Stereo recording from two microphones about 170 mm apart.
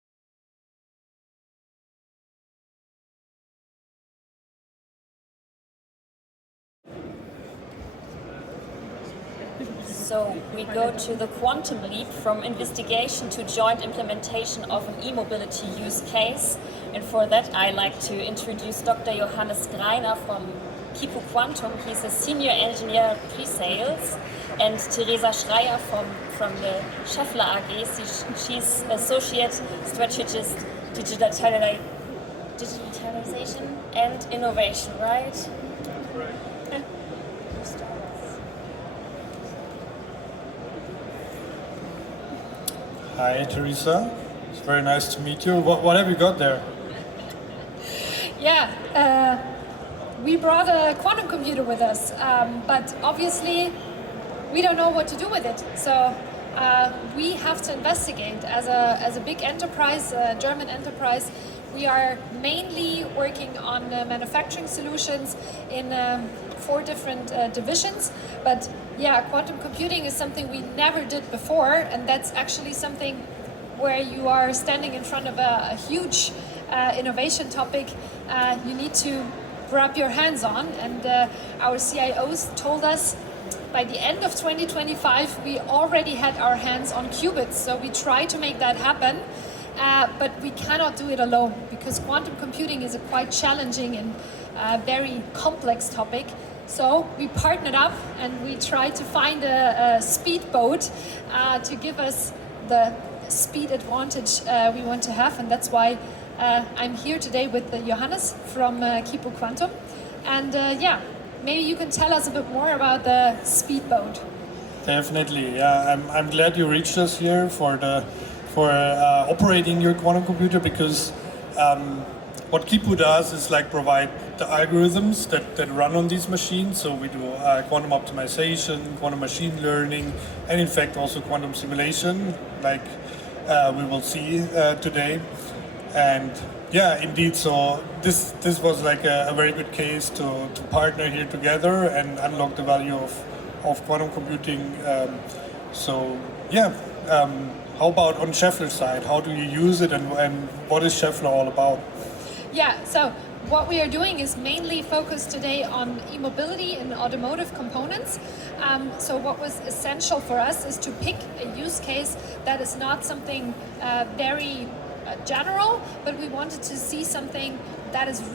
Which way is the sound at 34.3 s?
35° left (ahead or behind).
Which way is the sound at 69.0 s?
35° left (ahead or behind).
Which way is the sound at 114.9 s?
40° left (ahead or behind).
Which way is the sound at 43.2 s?
35° left (ahead or behind).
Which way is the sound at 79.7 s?
40° left (ahead or behind).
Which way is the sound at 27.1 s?
30° left (ahead or behind).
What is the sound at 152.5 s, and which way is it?
A woman's voice, 40° left (ahead or behind).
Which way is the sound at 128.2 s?
35° left (ahead or behind).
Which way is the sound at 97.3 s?
35° left (ahead or behind).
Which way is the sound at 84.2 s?
35° left (ahead or behind).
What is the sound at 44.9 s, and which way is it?
A woman's voice, 35° left (ahead or behind).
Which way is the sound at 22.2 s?
30° left (ahead or behind).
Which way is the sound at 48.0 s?
35° left (ahead or behind).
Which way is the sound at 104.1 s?
35° left (ahead or behind).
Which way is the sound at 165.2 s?
40° left (ahead or behind).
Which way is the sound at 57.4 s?
35° left (ahead or behind).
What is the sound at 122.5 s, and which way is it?
A man's voice, 40° left (ahead or behind).